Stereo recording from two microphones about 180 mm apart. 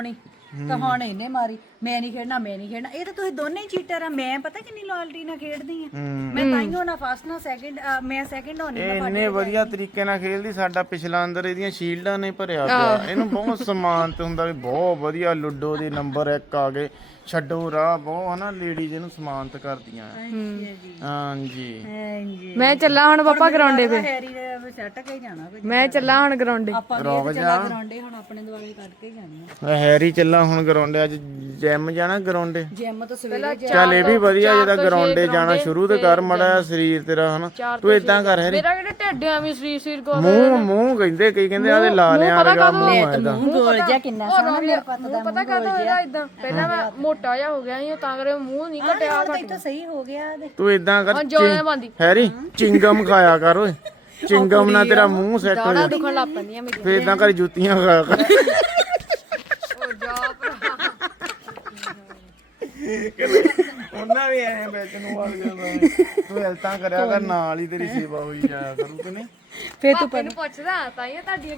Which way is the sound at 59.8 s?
Centre (ahead or behind).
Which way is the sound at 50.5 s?
15° right (ahead or behind).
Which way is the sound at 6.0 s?
15° right (ahead or behind).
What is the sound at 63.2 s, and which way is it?
Speech, 15° right (ahead or behind).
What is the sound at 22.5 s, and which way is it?
Speech, 15° right (ahead or behind).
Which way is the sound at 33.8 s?
25° right (ahead or behind).